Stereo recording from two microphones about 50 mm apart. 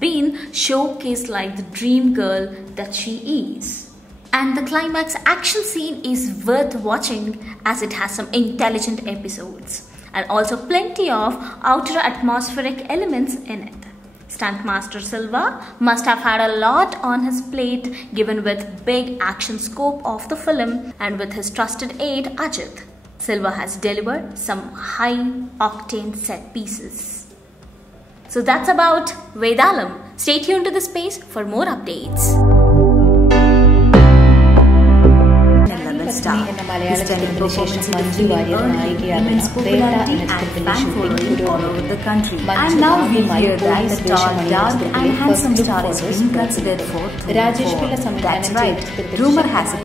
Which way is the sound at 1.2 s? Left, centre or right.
Centre.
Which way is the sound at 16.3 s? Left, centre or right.
Centre.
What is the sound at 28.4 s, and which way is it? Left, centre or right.
A woman's voice, centre.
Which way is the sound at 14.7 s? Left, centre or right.
Right.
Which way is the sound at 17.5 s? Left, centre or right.
Right.